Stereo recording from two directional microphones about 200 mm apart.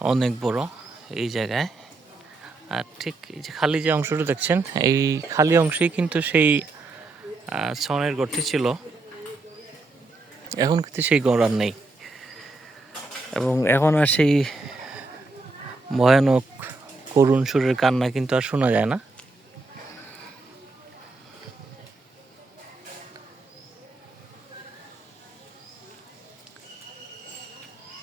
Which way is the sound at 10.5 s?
20° right (ahead or behind).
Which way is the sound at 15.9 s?
Centre (ahead or behind).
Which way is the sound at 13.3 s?
5° left (ahead or behind).